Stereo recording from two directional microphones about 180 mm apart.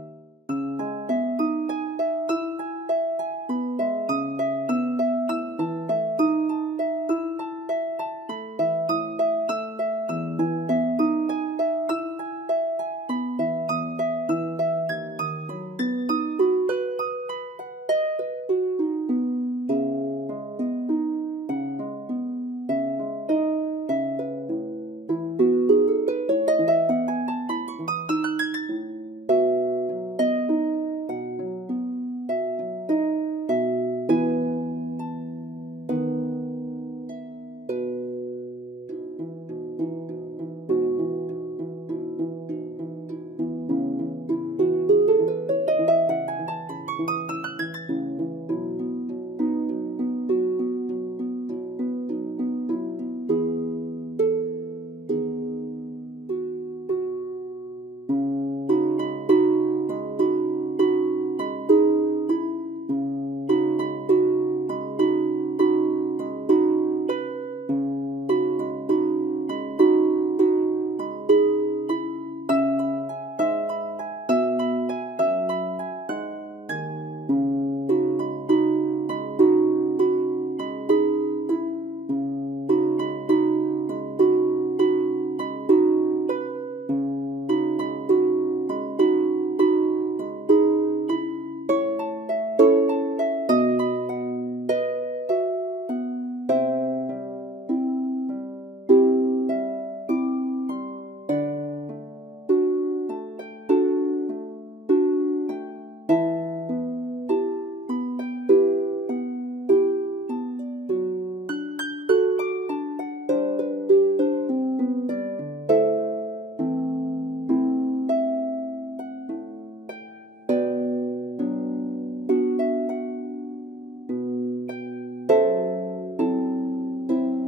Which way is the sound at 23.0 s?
35° right (ahead or behind).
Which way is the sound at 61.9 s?
35° right (ahead or behind).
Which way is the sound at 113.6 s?
40° right (ahead or behind).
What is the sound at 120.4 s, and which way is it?
Music, 45° right (ahead or behind).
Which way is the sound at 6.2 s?
45° right (ahead or behind).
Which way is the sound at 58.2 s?
25° right (ahead or behind).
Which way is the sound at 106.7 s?
35° right (ahead or behind).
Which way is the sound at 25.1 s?
30° right (ahead or behind).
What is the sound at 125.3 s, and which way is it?
Harp, 45° right (ahead or behind).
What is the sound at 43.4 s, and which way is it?
Music, 20° right (ahead or behind).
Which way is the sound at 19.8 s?
40° right (ahead or behind).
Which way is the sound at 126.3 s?
10° right (ahead or behind).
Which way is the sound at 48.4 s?
15° right (ahead or behind).